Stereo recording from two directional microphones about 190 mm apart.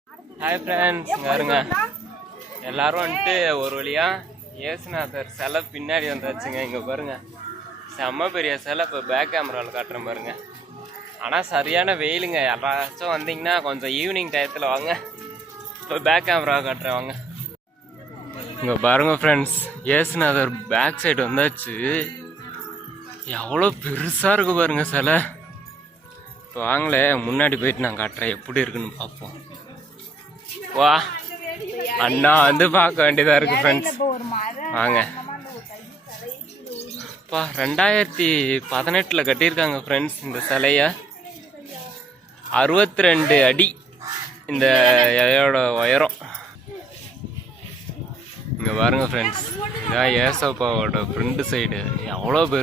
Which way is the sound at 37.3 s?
5° left (ahead or behind).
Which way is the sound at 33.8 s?
45° left (ahead or behind).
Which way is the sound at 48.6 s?
5° left (ahead or behind).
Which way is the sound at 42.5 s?
5° left (ahead or behind).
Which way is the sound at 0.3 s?
10° right (ahead or behind).